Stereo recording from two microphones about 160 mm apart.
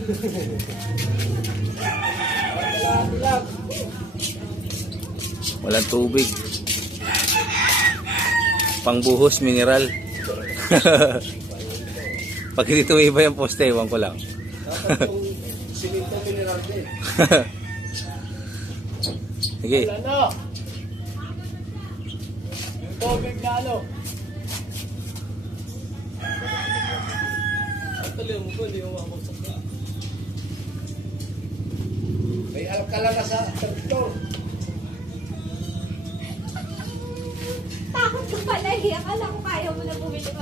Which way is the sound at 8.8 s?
10° right (ahead or behind).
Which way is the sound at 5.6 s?
15° left (ahead or behind).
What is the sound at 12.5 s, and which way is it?
Speech, 10° right (ahead or behind).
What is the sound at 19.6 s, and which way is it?
Speech, 15° right (ahead or behind).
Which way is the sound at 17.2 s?
10° right (ahead or behind).